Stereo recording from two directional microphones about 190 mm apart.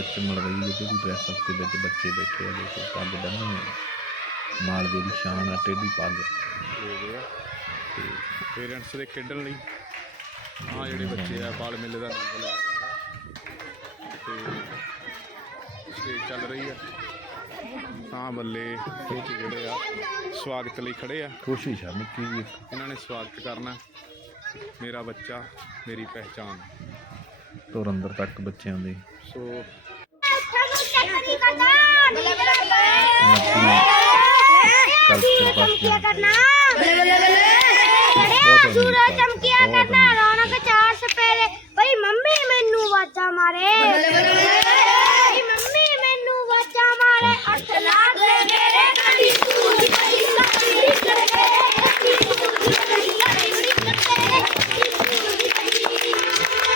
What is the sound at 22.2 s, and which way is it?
A child's voice, 10° left (ahead or behind).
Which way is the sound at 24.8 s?
5° left (ahead or behind).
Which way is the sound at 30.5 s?
10° left (ahead or behind).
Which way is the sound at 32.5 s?
30° left (ahead or behind).